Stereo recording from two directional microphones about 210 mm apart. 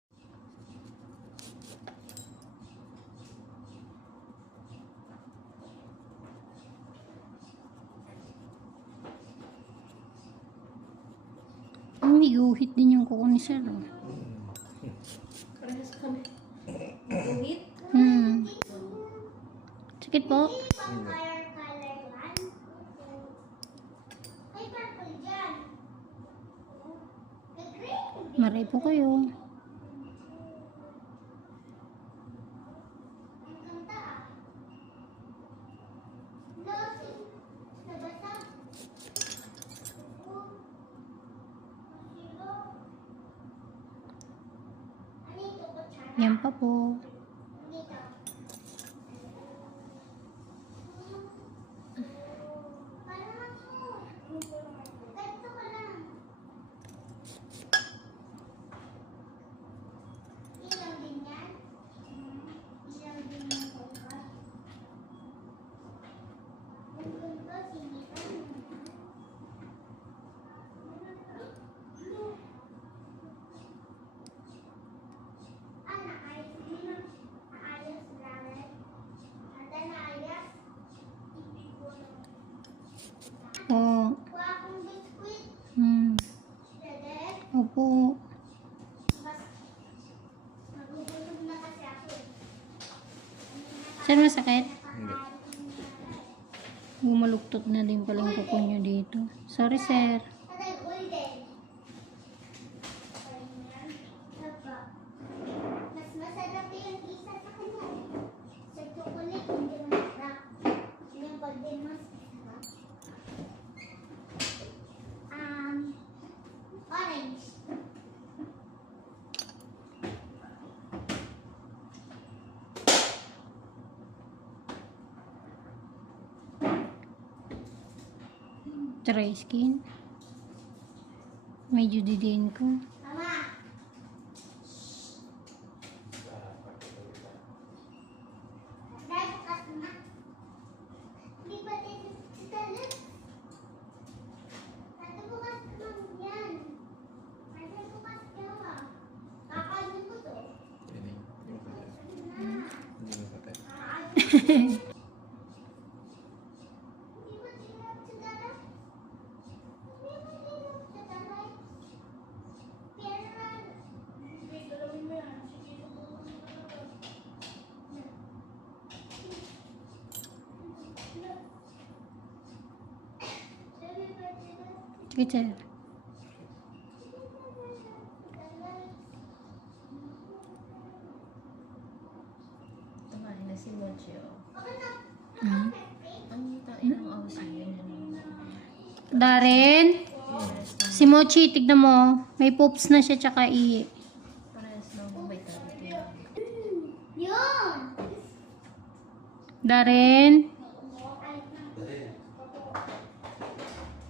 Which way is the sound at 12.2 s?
55° right (ahead or behind).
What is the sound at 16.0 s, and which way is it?
Cutlery, 50° left (ahead or behind).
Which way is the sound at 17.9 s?
60° right (ahead or behind).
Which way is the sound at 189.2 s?
60° right (ahead or behind).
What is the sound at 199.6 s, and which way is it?
A woman's voice, 55° right (ahead or behind).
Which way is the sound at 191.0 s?
60° right (ahead or behind).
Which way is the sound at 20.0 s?
60° right (ahead or behind).